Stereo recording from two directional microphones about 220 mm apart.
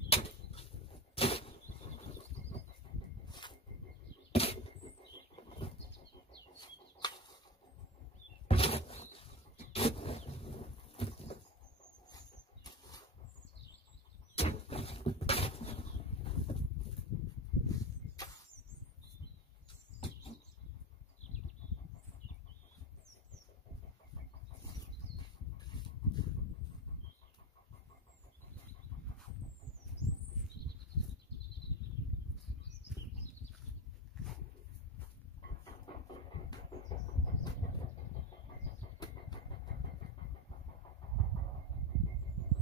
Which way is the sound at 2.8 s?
25° left (ahead or behind).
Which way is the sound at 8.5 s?
25° left (ahead or behind).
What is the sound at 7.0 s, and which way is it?
Chicken, 20° left (ahead or behind).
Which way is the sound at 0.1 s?
25° left (ahead or behind).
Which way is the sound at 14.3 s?
25° left (ahead or behind).